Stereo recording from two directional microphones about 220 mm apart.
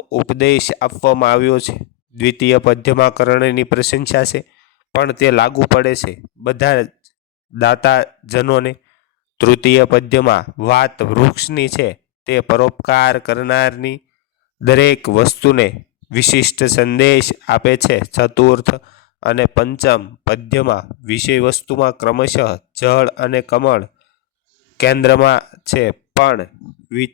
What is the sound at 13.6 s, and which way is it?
Speech, 50° left (ahead or behind).